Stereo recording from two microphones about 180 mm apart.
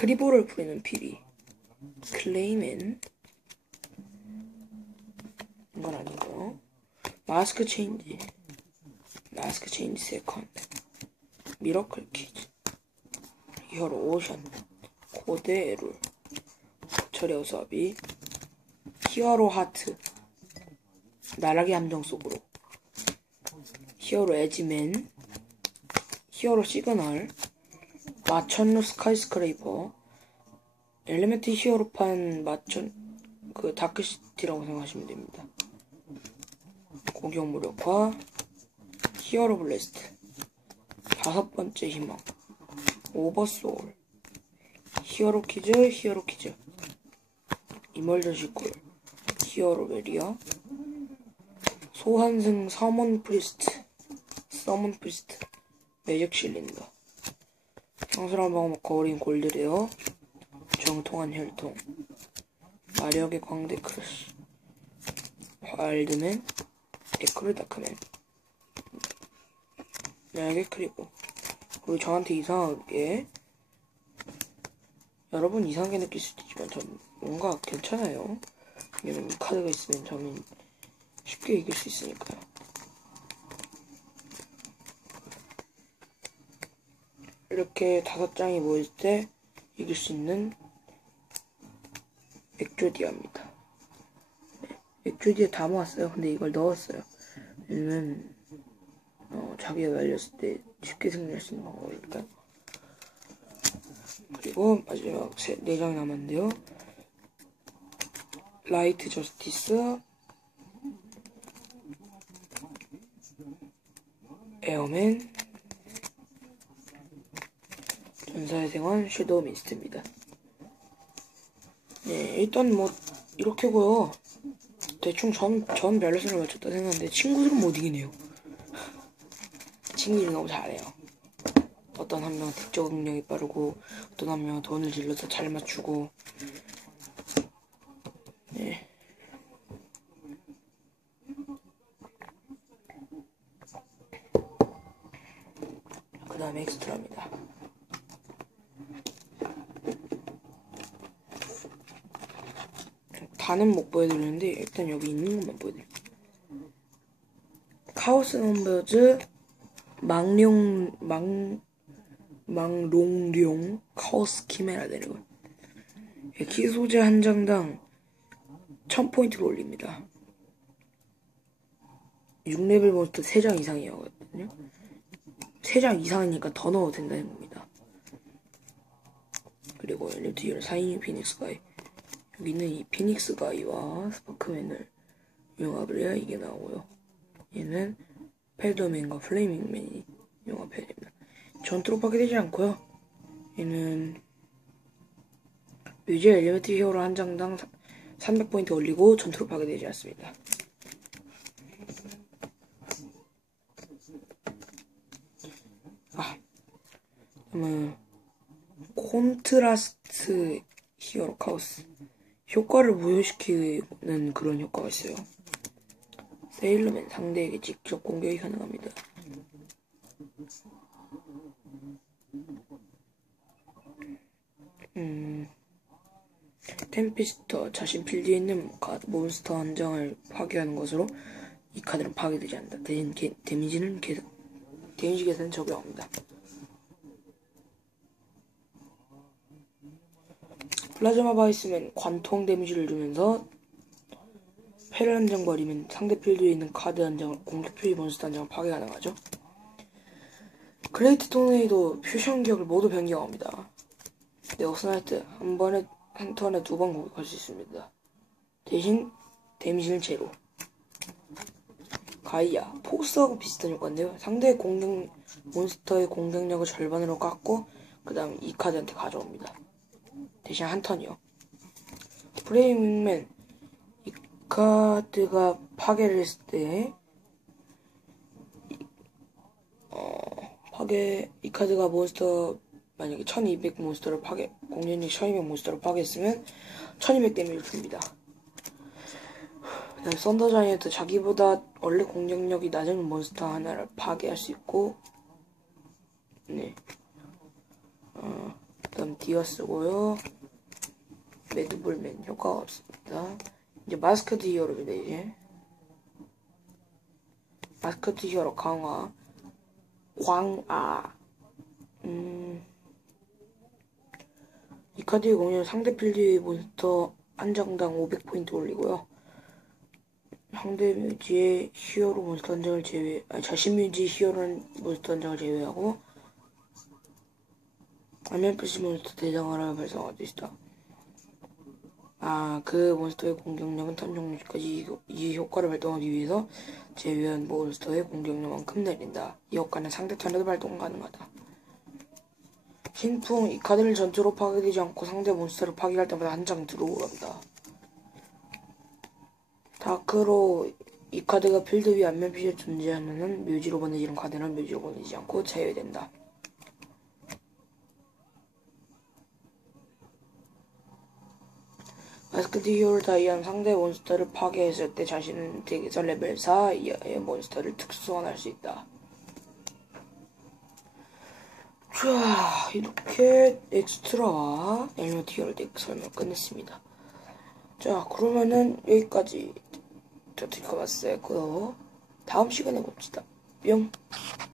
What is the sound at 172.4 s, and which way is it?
Speech, 10° left (ahead or behind).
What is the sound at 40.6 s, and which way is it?
Shuffling cards, 20° right (ahead or behind).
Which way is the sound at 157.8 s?
5° left (ahead or behind).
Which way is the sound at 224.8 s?
Centre (ahead or behind).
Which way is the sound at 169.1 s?
5° left (ahead or behind).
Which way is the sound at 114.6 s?
5° left (ahead or behind).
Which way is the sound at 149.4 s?
40° right (ahead or behind).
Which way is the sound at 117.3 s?
5° left (ahead or behind).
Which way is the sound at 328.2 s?
5° left (ahead or behind).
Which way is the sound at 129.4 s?
Centre (ahead or behind).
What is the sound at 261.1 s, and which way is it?
Typewriter, 5° left (ahead or behind).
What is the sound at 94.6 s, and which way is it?
Speech, 5° left (ahead or behind).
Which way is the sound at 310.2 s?
5° left (ahead or behind).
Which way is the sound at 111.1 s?
10° left (ahead or behind).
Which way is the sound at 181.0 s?
5° left (ahead or behind).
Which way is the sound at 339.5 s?
Centre (ahead or behind).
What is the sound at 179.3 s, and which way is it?
Camera, 5° left (ahead or behind).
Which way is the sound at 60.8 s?
Centre (ahead or behind).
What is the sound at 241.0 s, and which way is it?
Speech, 5° left (ahead or behind).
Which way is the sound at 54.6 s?
Centre (ahead or behind).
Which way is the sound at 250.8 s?
5° left (ahead or behind).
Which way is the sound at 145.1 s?
Centre (ahead or behind).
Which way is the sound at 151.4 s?
65° right (ahead or behind).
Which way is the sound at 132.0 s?
Centre (ahead or behind).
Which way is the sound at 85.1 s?
5° left (ahead or behind).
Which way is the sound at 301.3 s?
Centre (ahead or behind).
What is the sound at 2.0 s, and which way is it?
Speech, centre (ahead or behind).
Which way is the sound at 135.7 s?
Centre (ahead or behind).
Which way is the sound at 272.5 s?
5° left (ahead or behind).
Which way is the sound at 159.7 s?
Centre (ahead or behind).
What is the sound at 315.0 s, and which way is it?
Speech, 5° left (ahead or behind).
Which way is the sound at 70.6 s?
5° left (ahead or behind).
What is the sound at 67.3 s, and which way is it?
Speech, centre (ahead or behind).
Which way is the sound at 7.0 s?
5° left (ahead or behind).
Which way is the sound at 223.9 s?
Centre (ahead or behind).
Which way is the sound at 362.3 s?
Centre (ahead or behind).